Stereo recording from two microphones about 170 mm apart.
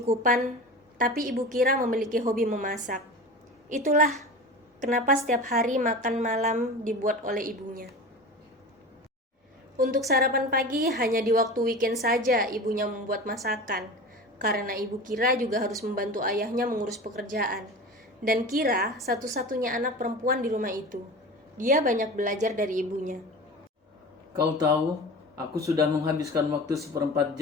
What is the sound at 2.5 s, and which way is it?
A woman's voice, 45° right (ahead or behind).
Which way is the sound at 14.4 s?
55° right (ahead or behind).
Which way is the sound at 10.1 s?
65° right (ahead or behind).